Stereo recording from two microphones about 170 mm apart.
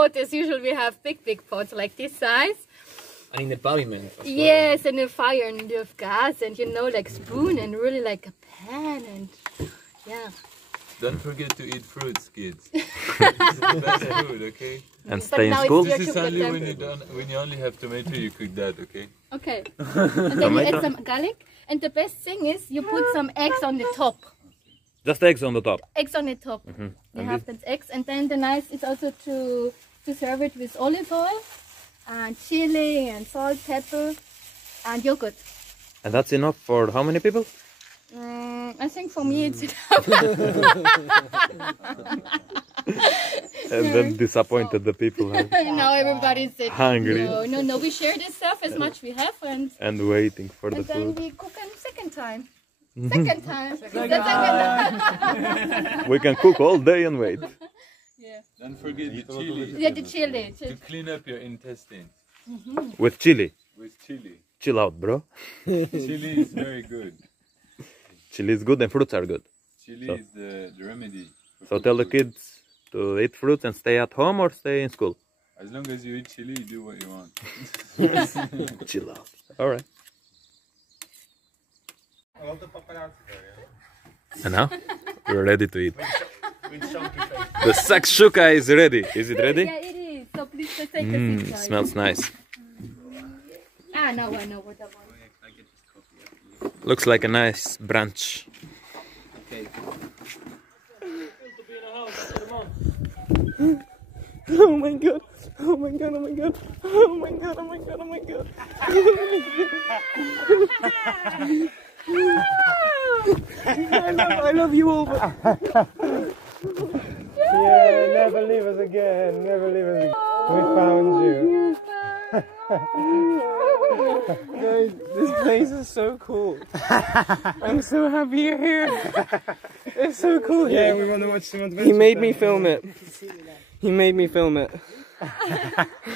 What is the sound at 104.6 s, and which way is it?
A woman's voice, 10° right (ahead or behind).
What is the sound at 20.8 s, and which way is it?
Speech, 30° left (ahead or behind).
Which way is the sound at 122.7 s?
45° right (ahead or behind).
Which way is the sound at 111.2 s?
60° right (ahead or behind).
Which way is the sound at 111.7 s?
55° right (ahead or behind).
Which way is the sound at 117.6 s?
40° right (ahead or behind).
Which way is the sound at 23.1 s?
5° right (ahead or behind).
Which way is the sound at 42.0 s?
25° left (ahead or behind).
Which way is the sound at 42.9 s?
40° left (ahead or behind).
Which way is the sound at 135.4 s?
40° left (ahead or behind).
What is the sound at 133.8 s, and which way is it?
Speech, 15° right (ahead or behind).